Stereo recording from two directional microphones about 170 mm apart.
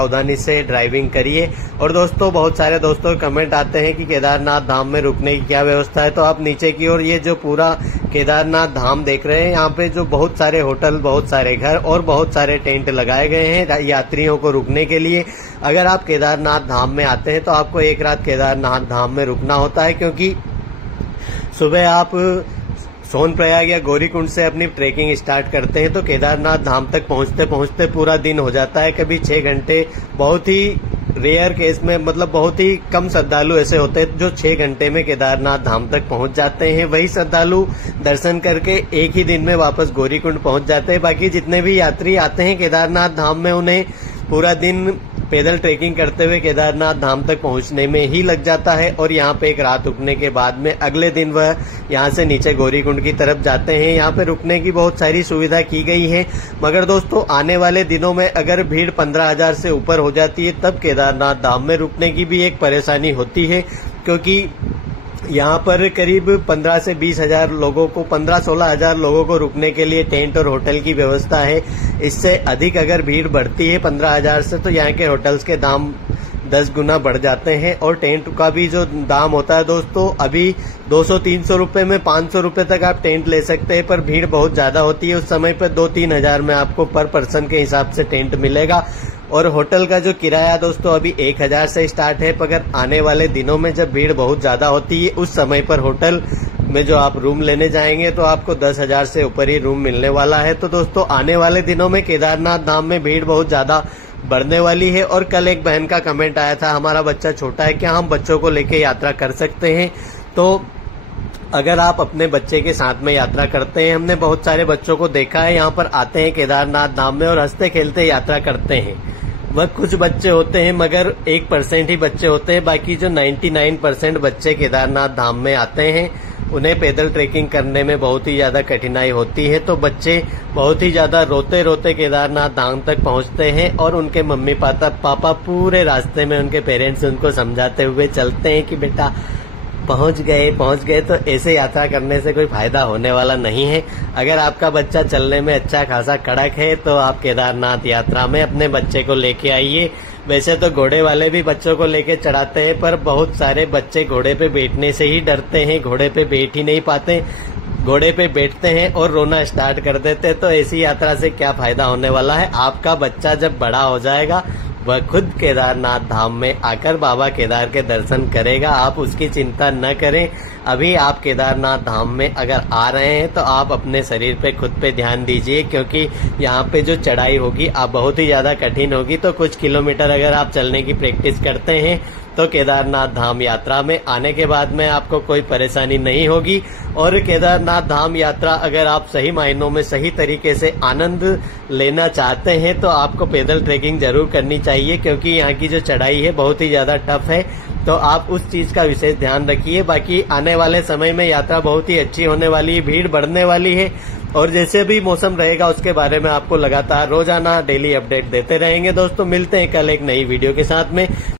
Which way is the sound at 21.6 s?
20° left (ahead or behind).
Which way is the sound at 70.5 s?
20° left (ahead or behind).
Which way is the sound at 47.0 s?
25° left (ahead or behind).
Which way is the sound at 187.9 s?
25° left (ahead or behind).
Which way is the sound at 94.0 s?
20° left (ahead or behind).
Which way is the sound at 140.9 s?
25° left (ahead or behind).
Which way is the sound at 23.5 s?
20° left (ahead or behind).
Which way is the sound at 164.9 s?
30° left (ahead or behind).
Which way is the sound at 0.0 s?
20° left (ahead or behind).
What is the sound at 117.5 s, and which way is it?
Speech, 20° left (ahead or behind).